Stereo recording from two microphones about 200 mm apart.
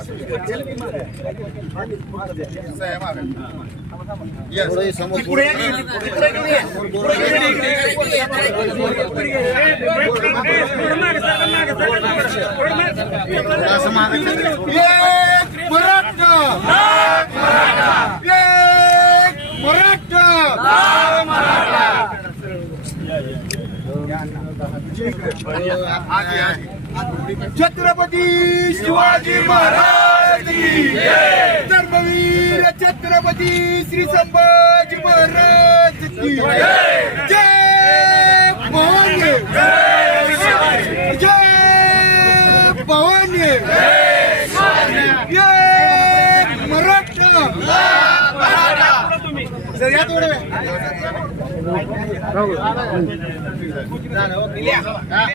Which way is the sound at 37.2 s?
35° left (ahead or behind).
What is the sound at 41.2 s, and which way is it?
Vehicle, 40° left (ahead or behind).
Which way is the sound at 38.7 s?
30° left (ahead or behind).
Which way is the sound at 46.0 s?
35° left (ahead or behind).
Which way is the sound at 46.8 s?
35° left (ahead or behind).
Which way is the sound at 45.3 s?
35° left (ahead or behind).